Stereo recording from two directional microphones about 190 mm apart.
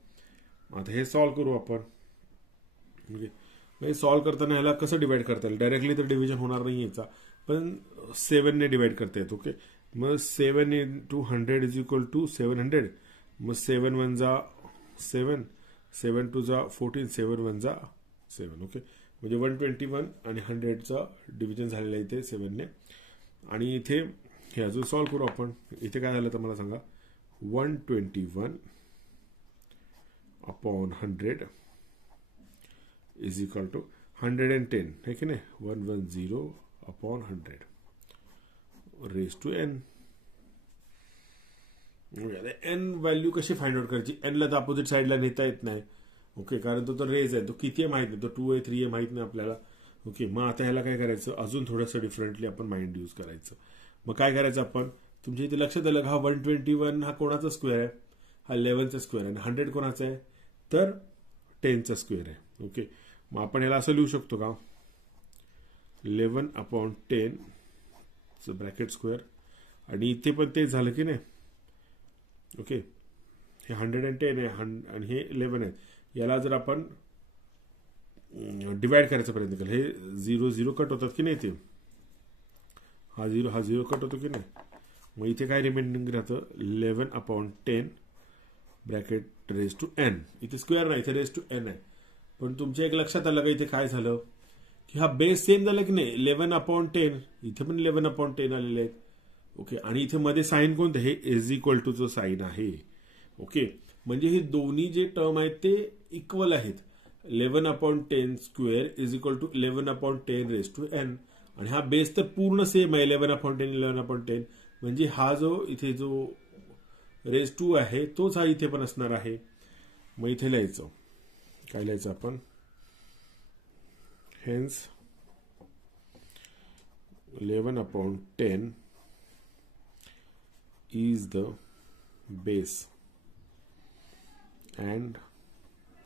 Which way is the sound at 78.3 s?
40° right (ahead or behind).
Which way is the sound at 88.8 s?
40° right (ahead or behind).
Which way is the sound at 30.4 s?
50° right (ahead or behind).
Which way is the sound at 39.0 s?
45° right (ahead or behind).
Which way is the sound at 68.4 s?
40° right (ahead or behind).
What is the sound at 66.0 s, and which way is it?
Speech, 40° right (ahead or behind).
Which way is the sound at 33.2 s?
45° right (ahead or behind).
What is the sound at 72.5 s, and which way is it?
Speech, 40° right (ahead or behind).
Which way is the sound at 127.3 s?
35° right (ahead or behind).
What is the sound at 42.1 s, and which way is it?
Speech, 45° right (ahead or behind).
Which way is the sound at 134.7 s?
30° right (ahead or behind).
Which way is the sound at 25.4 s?
45° right (ahead or behind).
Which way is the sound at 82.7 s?
40° right (ahead or behind).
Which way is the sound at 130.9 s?
35° right (ahead or behind).